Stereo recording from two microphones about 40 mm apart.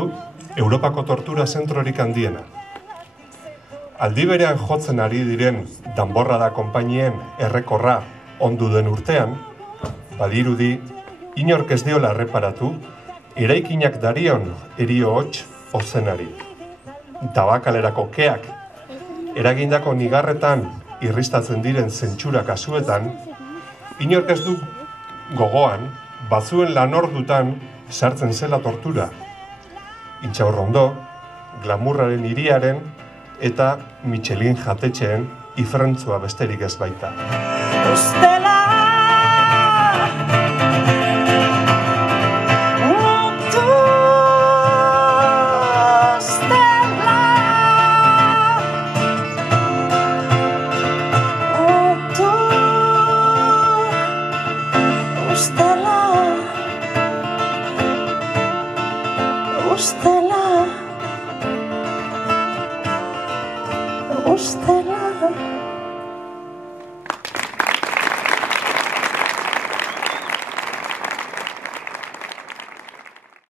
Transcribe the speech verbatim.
Europako tortura zentrorik handiena. Aldi berean jotzen ari diren danborrada konpainien errekorra ondu den urtean, badirudi, inork ez diola erreparatu, eraikinak darion erio hots ozenari. Tabakalerako keak, eragindako nigarretan irristatzen diren zentsura kasuetan, inork ez du gogoan, bazuen lanordutan sartzen zela tortura. Intxaurrondo, Glamurraren hiriaren eta Michelin jatetxeen ifrentzua besterik ez baita. Ustela Mutu Ustela Mutu Ustela Ustela Ustela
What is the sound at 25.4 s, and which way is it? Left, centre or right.
A man's voice, centre.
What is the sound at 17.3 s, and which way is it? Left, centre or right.
Speech, centre.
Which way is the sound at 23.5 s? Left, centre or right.
Centre.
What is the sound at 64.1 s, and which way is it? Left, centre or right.
Music, centre.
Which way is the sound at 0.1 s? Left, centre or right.
Centre.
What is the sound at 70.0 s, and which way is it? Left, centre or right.
Applause, left.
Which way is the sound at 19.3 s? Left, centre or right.
Centre.